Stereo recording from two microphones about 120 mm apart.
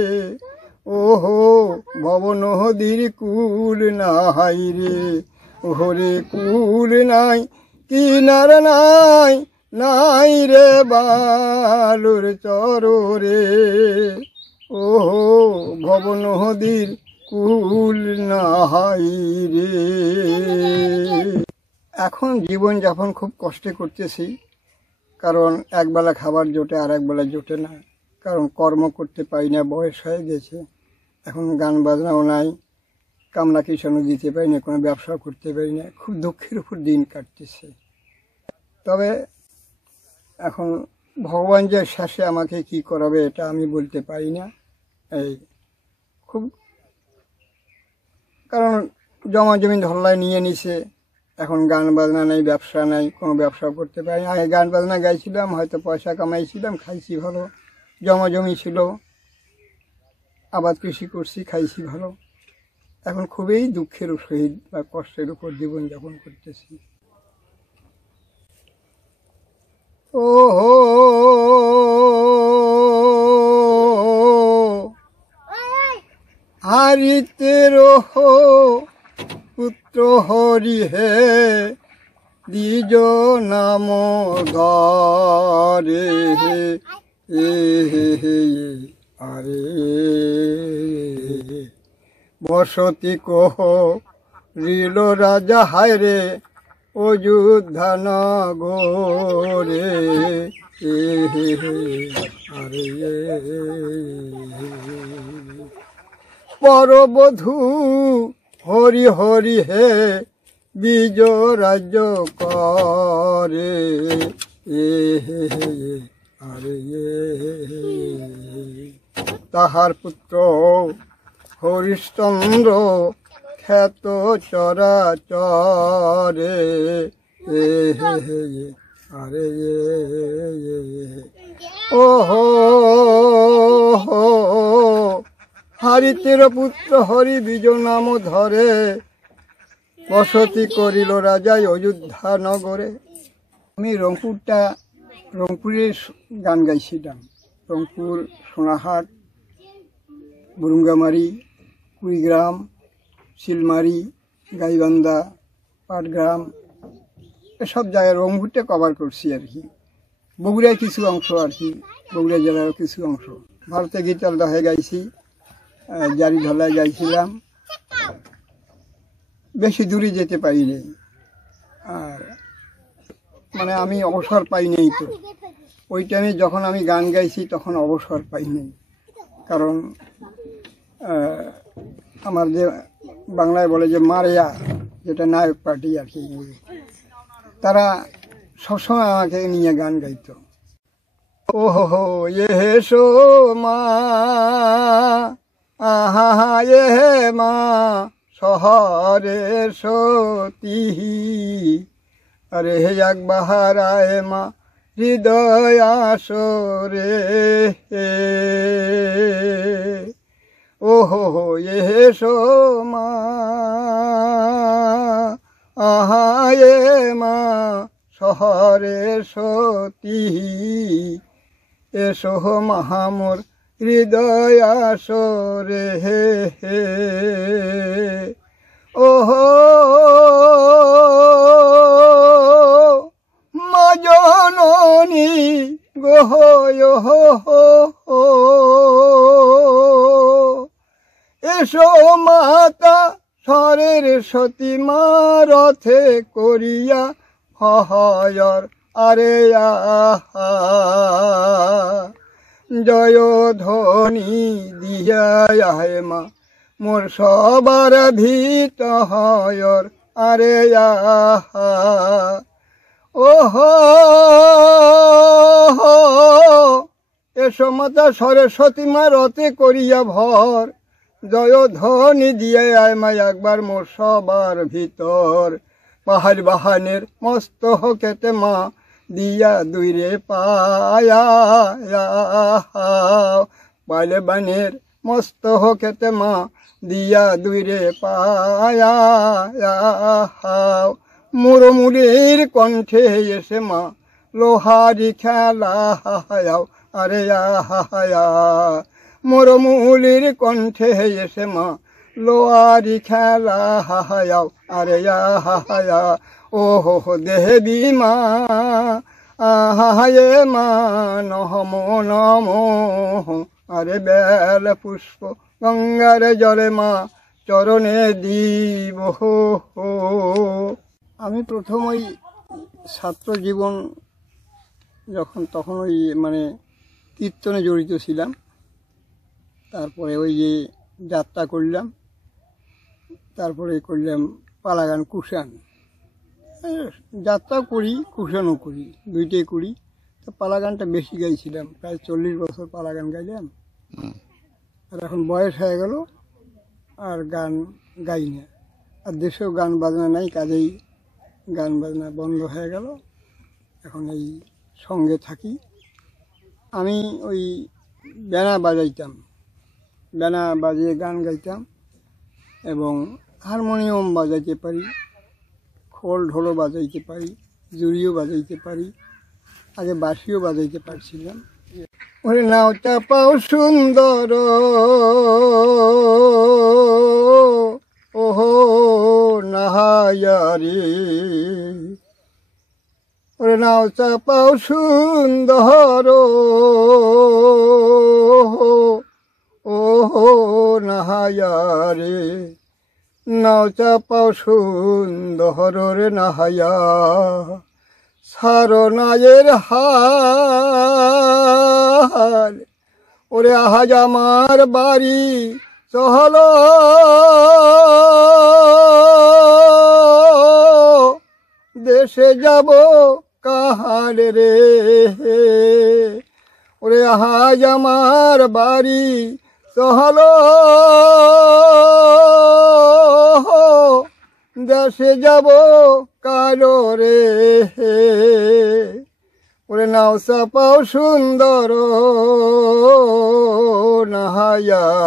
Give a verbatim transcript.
ওহো ভব নদীর কুল নাই রে, ওহরে কুল নাই কিনার নাই, নাই রে বালুর চররে, ওহো ভব নদীর কুল নাই রে। এখন জীবনযাপন খুব কষ্টে করতেছি, কারণ একবেলা খাবার জোটে আর একবেলা জোটে না, কারণ কর্ম করতে পারি না, বয়স হয়ে গেছে। এখন গান বাজনাও নাই, কামলা কিষাণও দিতে পারি না, কোনো ব্যবসা করতে পারি না, খুব দুঃখের উপর দিন কাটতেছে। তবে এখন ভগবান যে শেষে আমাকে কি করাবে এটা আমি বলতে পারি না। এই খুব কারণ জমা জমি ধরলায় নিয়ে নিছে, এখন গান বাজনা নেই, ব্যবসা নাই, কোনো ব্যবসা করতে পারি না। আগে গান বাজনা গাইছিলাম, হয়তো পয়সা কামাইছিলাম, খাইছি ভালো, জমা জমি ছিল, আবাদ কৃষি করছি, খাইছি ভালো। এখন খুবই দুঃখের সহিত বা কষ্টের উপর জীবনযাপন করতেছি। ওহো হারিতের পুত্র হরি হে দ্বিজ নাম ধরে হে হে হে আরে বসতি কহ রিল রাজা হায় রে অযোধ্যা নগরে হে হে আরে পরবধূ হরি হরি হে বীজ রাজ্য করে এ হে আরে তাহার পুত্র হরিশ্চন্দ্র খ্যাত চরাচরে এ হে আরে ওহো হারিতের পুত্র হরি বীজ নাম ধরে বসতি করিল রাজাই অযোধ্যা নগরে। আমি রংপুরটা রংপুরের গান গাইছিলাম, রংপুর, সোনাহাট, বুরুঙ্গামারি, কুড়িগ্রাম, শিলমারি, গাইবান্ধা, পাটগ্রাম, এসব জায়গায় রংপুরটা কভার করছি আর কি। বগুড়ায় কিছু অংশ আর কি, বগুড়া জেলারও কিছু অংশ। ভারতে গীতাল দহে গাইছি, জারি ধলায় গাইছিলাম, বেশি দূরে যেতে পারিনি। আর মানে আমি অবসর পাই নাই, তো ওই টাইমে যখন আমি গান গাইছি তখন অবসর পাই নাই, কারণ আমার যে বাংলায় বলে যে মারিয়া, যেটা নায়ক পার্টি আর কি, তারা সবসময় আমাকে নিয়ে গান গাইতো। ওহো এসো মা আহা এ মা শহরে সতী, আরে হে এক বাহারায় মা হৃদয় আসরে, ওহো এসো মা আহা এ মা শহরে সতী, এসো মহামোর হৃদয় আসরে হে হে ওহো মা জননী গো এসো মাতা সরের সতী মা রথে করিয়া হয়র আরে আহা জয় ধ্বনি দিয়া আহে মা মোর সবার ভীত হয়র আরে আহা ওহো এসো মাতা সরস্বতী মা রথে করিয়া ভর জয় ধ্বনি দিয়ে আয় মা একবার মোর সবার ভিতর পাহাড় বাহানের মস্ত হকেতে মা দিয়া দুইরে পায়া পাইলে বানের মস্ত হকেতে মা দিয়া দুইরে পায়া মুরমুরির কণ্ঠে এসে মা লোহারি খেলা আরে আহা মুরমুলির কণ্ঠে এসে মা লোহারি খেলা আরে আহা ও হো দেবী মা আহায়ে মা নমো নমো আরে বেল পুষ্প গঙ্গার জলে মা চরণে দিব আমি প্রথম ওই ছাত্র জীবন যখন তখন ওই মানে কীর্তনে জড়িত ছিলাম, তারপরে ওই যে যাত্রা করলাম, তারপরে করলাম পালাগান কুষাণ, যাত্রাও করি কুষাণও করি, দুইটাই করি। তো পালাগানটা বেশি গাইছিলাম, প্রায় চল্লিশ বছর পালাগান গাইলাম। আর এখন বয়স হয়ে গেল আর গান গাই না, আর দেশেও গান বাজনা নাই, কাজেই গান বাজনা বন্ধ হয়ে গেল। এখন এই সঙ্গে থাকি। আমি ওই বেনা বাজাইতাম, বেনা বাজিয়ে গান গাইতাম এবং হারমোনিয়াম বাজাইতে পারি, খোল ঢোলও বাজাইতে পারি, জুড়িও বাজাইতে পারি, আগে বাঁশিও বাজাইতে পারছিলাম। ওরে নাওটা পাও সুন্দর ওহো নাহায়ারি, ওরে নাওটা পাও সুন্দর ওহো নাহায়ারে, নাওটা পাও সুন্দর রে নাহায়া, সারনায়ের হাল ওরে আহাজ আমার বাড়ি চহল, দেশে যাব কাহার রে, ওরে আহাজ আমার বাড়ি চহল, দেশে যাব কালো রে, ওরে নাও চাপাও সুন্দর নাহায়া।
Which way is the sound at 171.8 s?
35° left (ahead or behind).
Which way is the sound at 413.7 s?
20° left (ahead or behind).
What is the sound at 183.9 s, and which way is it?
Speech, 30° left (ahead or behind).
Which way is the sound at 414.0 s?
55° left (ahead or behind).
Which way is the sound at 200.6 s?
35° left (ahead or behind).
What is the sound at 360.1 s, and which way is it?
Speech, 40° left (ahead or behind).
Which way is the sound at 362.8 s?
10° left (ahead or behind).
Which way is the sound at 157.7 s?
30° left (ahead or behind).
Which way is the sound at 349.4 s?
20° left (ahead or behind).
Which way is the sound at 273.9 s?
20° left (ahead or behind).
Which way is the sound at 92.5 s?
25° left (ahead or behind).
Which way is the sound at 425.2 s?
20° left (ahead or behind).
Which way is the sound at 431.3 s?
15° left (ahead or behind).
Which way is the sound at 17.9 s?
45° left (ahead or behind).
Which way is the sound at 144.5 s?
35° left (ahead or behind).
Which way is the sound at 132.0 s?
25° left (ahead or behind).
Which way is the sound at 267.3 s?
15° left (ahead or behind).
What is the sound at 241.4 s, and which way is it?
Speech, 20° left (ahead or behind).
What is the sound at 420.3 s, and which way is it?
Mantra, 20° left (ahead or behind).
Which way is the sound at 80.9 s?
35° left (ahead or behind).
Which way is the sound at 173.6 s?
35° left (ahead or behind).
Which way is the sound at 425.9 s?
15° left (ahead or behind).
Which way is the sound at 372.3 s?
35° left (ahead or behind).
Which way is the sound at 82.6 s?
40° left (ahead or behind).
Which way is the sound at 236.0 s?
20° left (ahead or behind).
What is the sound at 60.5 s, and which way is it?
Speech, 20° left (ahead or behind).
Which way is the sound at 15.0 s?
30° left (ahead or behind).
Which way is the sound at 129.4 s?
25° left (ahead or behind).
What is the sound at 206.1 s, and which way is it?
Mantra, 20° left (ahead or behind).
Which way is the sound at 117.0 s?
30° left (ahead or behind).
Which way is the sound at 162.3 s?
50° left (ahead or behind).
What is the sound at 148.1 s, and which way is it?
Speech, 30° left (ahead or behind).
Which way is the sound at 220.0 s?
45° left (ahead or behind).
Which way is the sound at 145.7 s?
55° left (ahead or behind).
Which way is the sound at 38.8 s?
20° left (ahead or behind).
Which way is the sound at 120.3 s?
30° left (ahead or behind).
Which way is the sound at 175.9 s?
35° left (ahead or behind).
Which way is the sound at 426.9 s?
60° left (ahead or behind).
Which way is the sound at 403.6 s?
20° left (ahead or behind).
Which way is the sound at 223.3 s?
30° left (ahead or behind).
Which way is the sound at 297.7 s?
15° left (ahead or behind).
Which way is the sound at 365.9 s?
20° left (ahead or behind).